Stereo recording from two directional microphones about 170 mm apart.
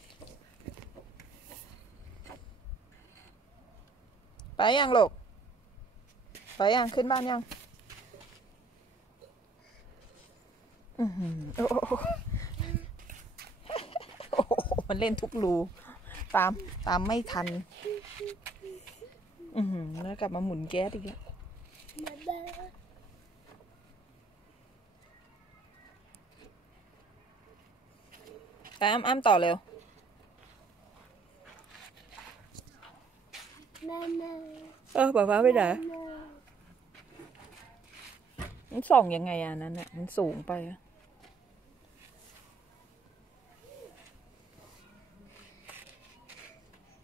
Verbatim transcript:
ไปยังลูกไปยังขึ้นบ้านยังอือหือโอ้โหโอ้โหมันเล่นทุกรูตามตามไม่ทันอือหือแล้วกลับมาหมุนแก๊สอีกแล้วไปอ้ำอ้ำต่อเร็วเออป๊าป๊าไปไหนมันส่องยังไงอ่ะนั่นน่ะมันสูงไปอ่ะ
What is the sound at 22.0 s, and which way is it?
Child singing, 40° left (ahead or behind).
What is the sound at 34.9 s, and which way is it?
A woman's voice, 5° right (ahead or behind).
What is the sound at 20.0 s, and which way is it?
Speech, 30° left (ahead or behind).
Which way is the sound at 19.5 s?
35° left (ahead or behind).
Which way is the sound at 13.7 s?
35° left (ahead or behind).